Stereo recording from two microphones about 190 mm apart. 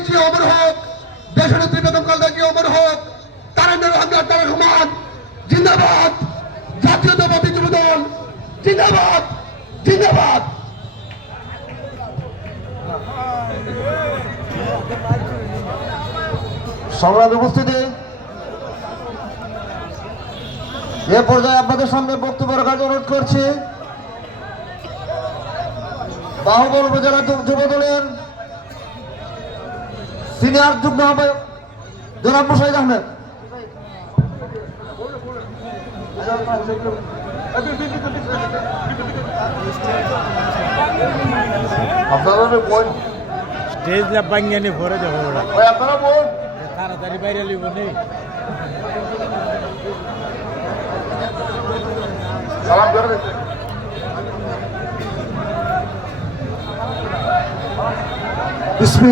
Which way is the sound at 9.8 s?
40° left (ahead or behind).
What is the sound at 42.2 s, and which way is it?
A man's voice, 20° left (ahead or behind).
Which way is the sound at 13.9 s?
25° left (ahead or behind).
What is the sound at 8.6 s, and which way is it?
A man's voice, 45° left (ahead or behind).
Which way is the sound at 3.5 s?
65° left (ahead or behind).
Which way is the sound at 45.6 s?
25° left (ahead or behind).